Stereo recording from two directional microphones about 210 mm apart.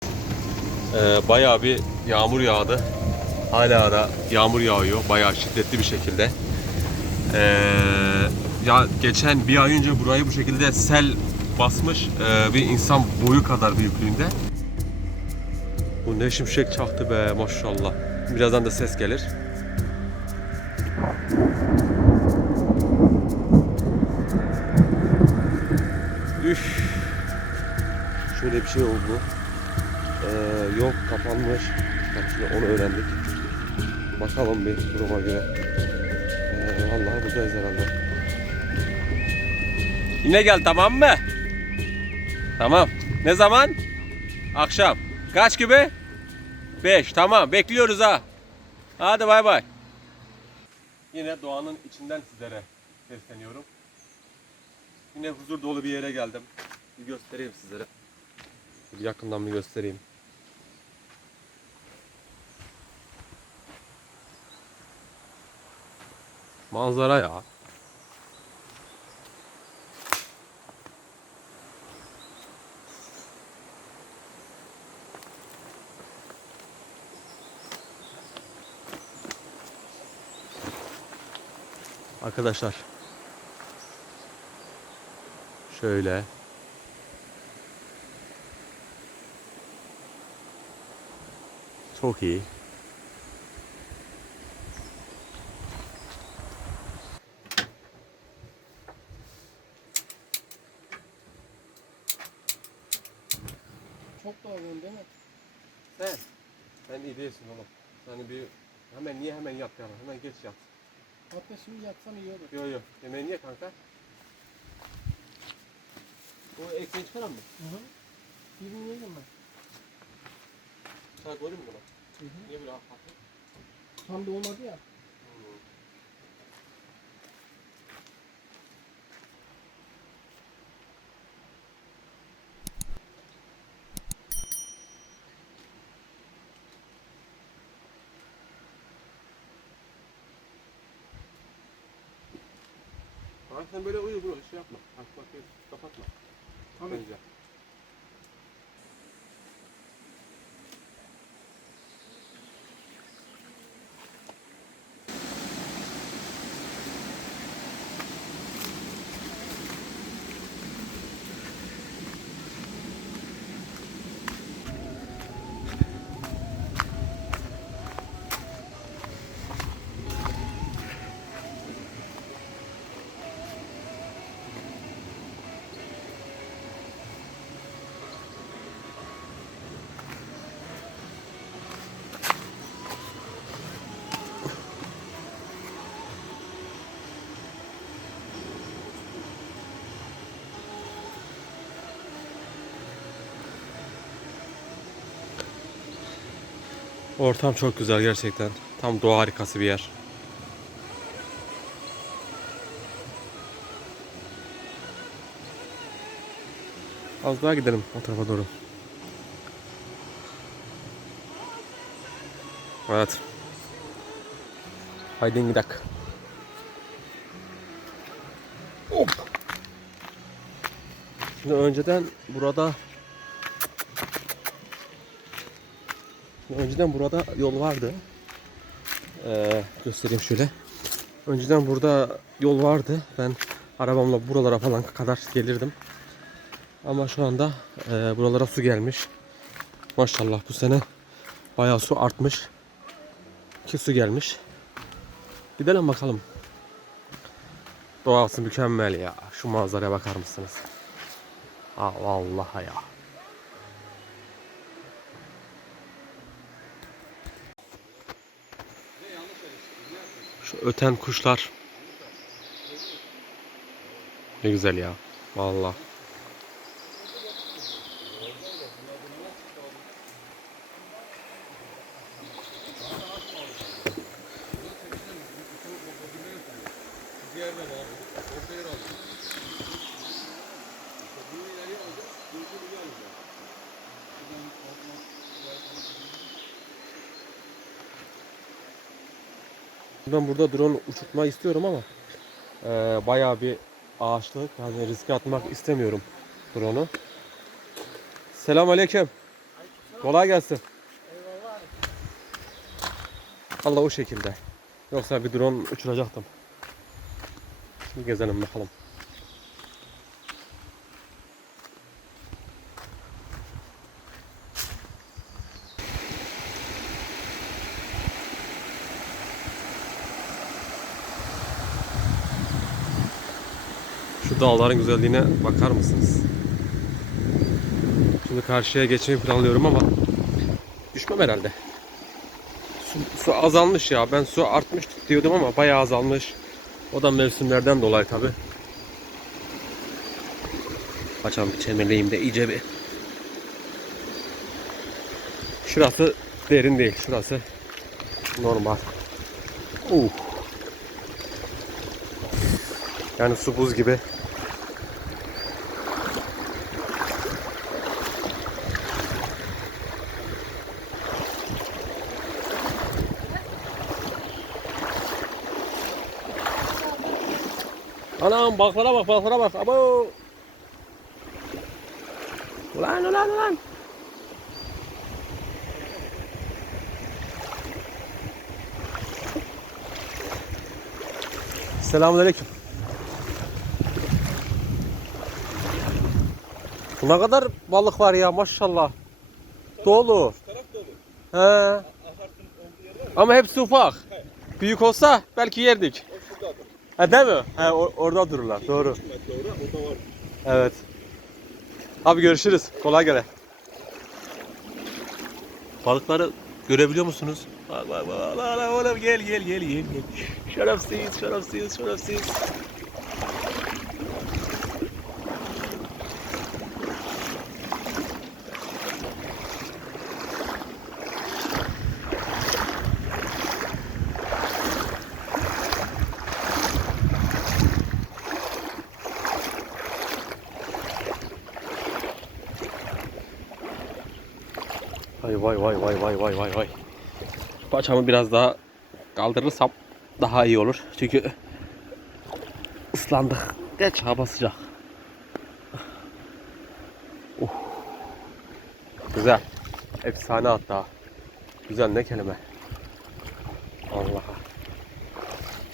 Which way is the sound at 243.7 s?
20° right (ahead or behind).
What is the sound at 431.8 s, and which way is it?
Boat, 5° right (ahead or behind).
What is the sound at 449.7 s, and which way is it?
Speech, 20° right (ahead or behind).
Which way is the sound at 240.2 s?
30° right (ahead or behind).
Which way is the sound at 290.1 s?
15° right (ahead or behind).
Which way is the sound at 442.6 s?
10° right (ahead or behind).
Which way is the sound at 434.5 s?
20° right (ahead or behind).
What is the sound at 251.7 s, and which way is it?
Speech, 10° right (ahead or behind).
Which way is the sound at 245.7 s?
25° right (ahead or behind).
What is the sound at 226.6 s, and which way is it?
Speech, 20° right (ahead or behind).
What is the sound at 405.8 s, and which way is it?
A man's voice, centre (ahead or behind).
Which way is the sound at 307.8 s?
10° right (ahead or behind).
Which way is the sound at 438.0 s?
5° right (ahead or behind).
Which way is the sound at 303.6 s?
10° right (ahead or behind).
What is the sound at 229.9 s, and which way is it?
Speech, 20° right (ahead or behind).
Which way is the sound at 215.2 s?
25° left (ahead or behind).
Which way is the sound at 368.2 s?
20° right (ahead or behind).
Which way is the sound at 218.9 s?
20° right (ahead or behind).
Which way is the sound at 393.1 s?
10° right (ahead or behind).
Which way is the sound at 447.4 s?
10° right (ahead or behind).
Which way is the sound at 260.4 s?
Centre (ahead or behind).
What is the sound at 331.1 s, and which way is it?
Speech, 20° right (ahead or behind).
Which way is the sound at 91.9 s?
15° left (ahead or behind).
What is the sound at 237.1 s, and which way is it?
Speech, 25° right (ahead or behind).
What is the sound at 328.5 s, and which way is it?
Speech, 5° left (ahead or behind).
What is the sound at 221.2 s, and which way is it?
Speech, 10° right (ahead or behind).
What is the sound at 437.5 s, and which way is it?
Boat, 25° right (ahead or behind).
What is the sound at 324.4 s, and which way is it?
Speech, centre (ahead or behind).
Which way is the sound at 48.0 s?
Centre (ahead or behind).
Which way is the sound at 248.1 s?
10° right (ahead or behind).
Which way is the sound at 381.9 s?
10° right (ahead or behind).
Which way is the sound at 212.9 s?
Centre (ahead or behind).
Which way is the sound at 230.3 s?
30° right (ahead or behind).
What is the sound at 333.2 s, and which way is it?
Speech, 5° right (ahead or behind).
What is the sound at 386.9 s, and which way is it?
Speech, 10° right (ahead or behind).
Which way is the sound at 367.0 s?
30° left (ahead or behind).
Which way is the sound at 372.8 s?
10° right (ahead or behind).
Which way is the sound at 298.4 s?
10° right (ahead or behind).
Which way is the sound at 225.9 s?
5° right (ahead or behind).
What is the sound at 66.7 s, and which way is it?
Speech, 5° left (ahead or behind).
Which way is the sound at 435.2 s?
10° right (ahead or behind).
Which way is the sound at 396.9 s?
10° right (ahead or behind).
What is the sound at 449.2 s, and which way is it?
Speech, 5° right (ahead or behind).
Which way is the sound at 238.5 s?
10° right (ahead or behind).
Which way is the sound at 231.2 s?
10° right (ahead or behind).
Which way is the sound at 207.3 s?
15° right (ahead or behind).